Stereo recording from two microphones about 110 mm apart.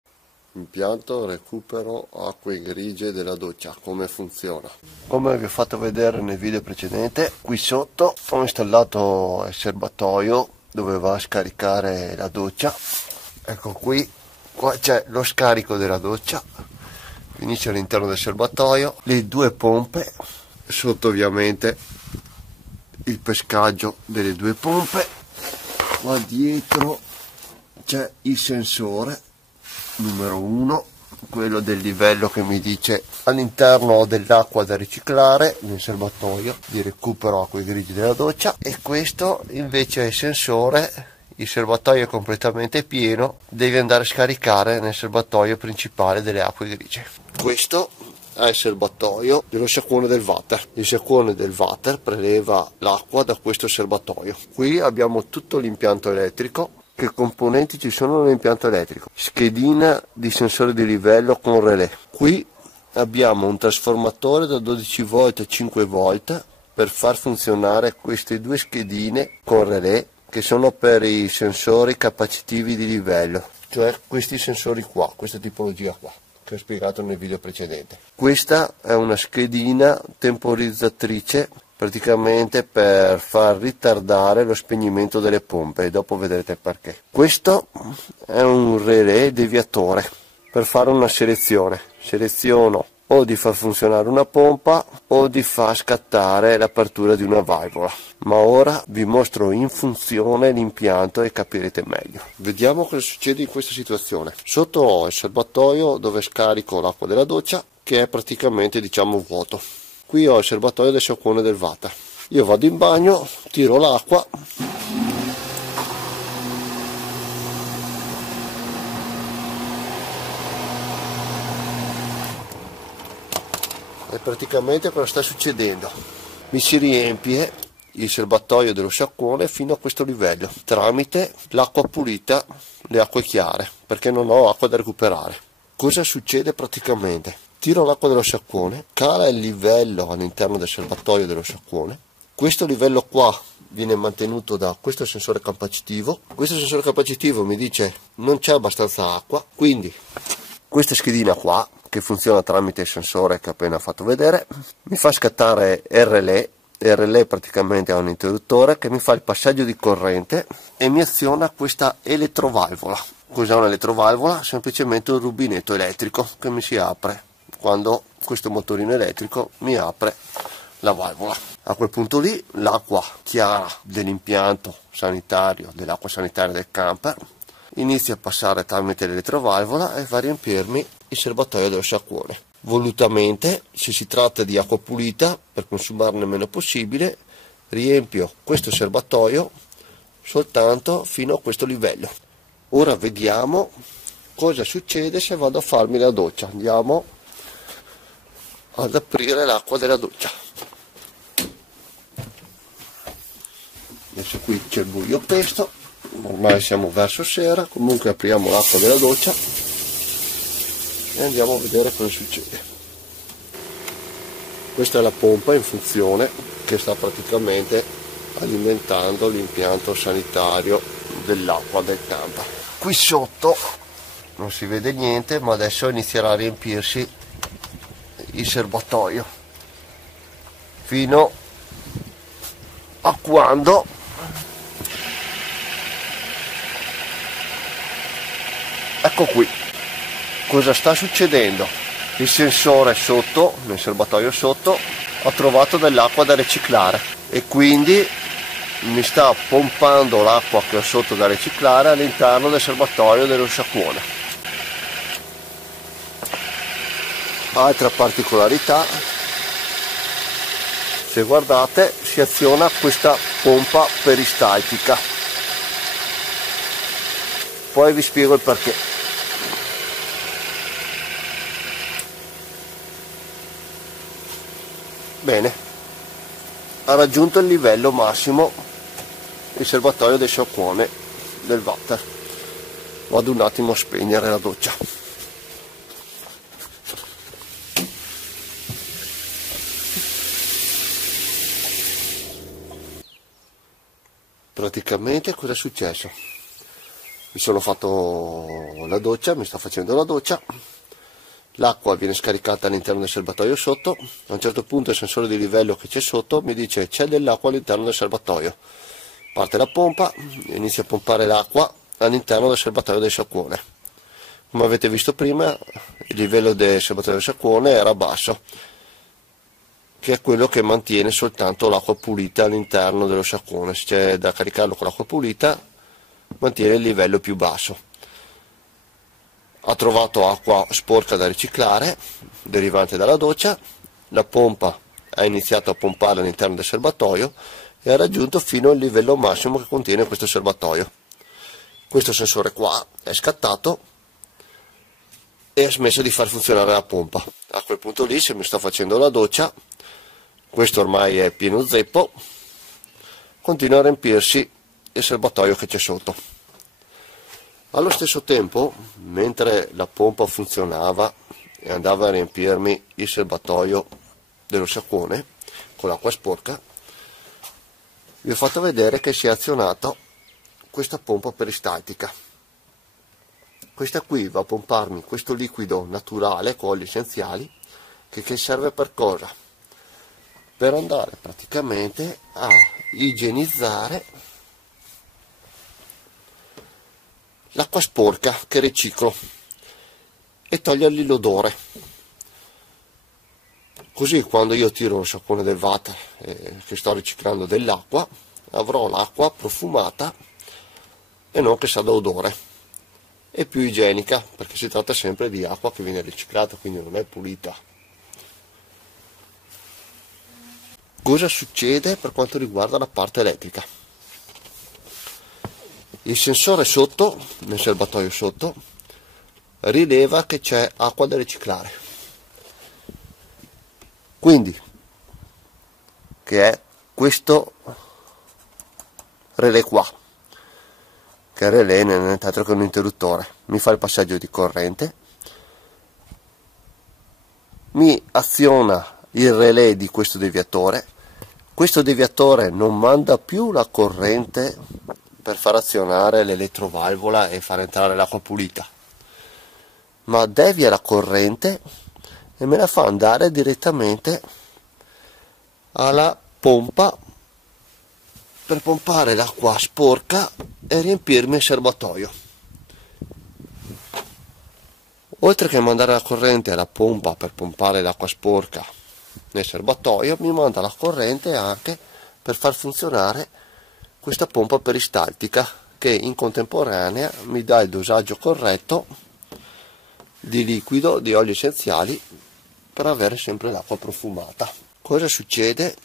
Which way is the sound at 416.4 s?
55° left (ahead or behind).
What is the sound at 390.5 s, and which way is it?
Speech, 65° left (ahead or behind).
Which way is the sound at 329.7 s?
75° left (ahead or behind).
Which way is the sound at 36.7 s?
40° right (ahead or behind).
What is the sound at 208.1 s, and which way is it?
Speech, 55° left (ahead or behind).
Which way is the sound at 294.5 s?
75° left (ahead or behind).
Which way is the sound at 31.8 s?
Centre (ahead or behind).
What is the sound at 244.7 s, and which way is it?
Speech, centre (ahead or behind).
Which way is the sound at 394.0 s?
55° left (ahead or behind).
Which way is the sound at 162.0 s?
35° left (ahead or behind).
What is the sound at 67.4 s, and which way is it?
Speech, 30° left (ahead or behind).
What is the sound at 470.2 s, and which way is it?
Speech, 55° left (ahead or behind).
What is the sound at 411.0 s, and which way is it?
Speech, 85° left.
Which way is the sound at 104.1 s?
45° left (ahead or behind).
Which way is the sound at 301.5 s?
45° left (ahead or behind).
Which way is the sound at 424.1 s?
40° left (ahead or behind).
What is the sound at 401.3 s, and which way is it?
Speech, 75° left (ahead or behind).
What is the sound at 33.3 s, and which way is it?
Speech, 25° right (ahead or behind).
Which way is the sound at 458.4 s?
90° left.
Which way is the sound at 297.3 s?
45° left (ahead or behind).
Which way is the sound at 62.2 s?
55° left (ahead or behind).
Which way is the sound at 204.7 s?
80° left.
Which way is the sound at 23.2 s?
20° left (ahead or behind).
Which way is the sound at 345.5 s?
75° left (ahead or behind).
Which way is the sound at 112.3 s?
50° left (ahead or behind).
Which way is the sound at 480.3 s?
65° left (ahead or behind).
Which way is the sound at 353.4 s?
60° left (ahead or behind).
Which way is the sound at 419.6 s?
90° left.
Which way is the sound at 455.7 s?
80° left.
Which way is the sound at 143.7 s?
40° left (ahead or behind).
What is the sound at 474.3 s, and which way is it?
Speech, 40° left (ahead or behind).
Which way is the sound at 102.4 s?
90° left.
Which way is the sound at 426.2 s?
25° left (ahead or behind).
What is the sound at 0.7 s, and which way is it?
Speech, 45° left (ahead or behind).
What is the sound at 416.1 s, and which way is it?
Speech, 50° left (ahead or behind).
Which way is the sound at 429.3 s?
30° left (ahead or behind).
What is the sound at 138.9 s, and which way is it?
Speech, 65° left (ahead or behind).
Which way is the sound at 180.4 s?
65° left (ahead or behind).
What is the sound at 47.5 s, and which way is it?
Speech, 90° left.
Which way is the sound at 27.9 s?
25° right (ahead or behind).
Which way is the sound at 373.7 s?
30° left (ahead or behind).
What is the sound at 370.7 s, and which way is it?
Speech, 35° left (ahead or behind).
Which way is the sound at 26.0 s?
40° right (ahead or behind).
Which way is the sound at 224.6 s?
10° right (ahead or behind).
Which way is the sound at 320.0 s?
65° left (ahead or behind).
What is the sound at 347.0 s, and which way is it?
Speech, 70° left (ahead or behind).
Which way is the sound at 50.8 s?
55° left (ahead or behind).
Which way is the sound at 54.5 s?
5° left (ahead or behind).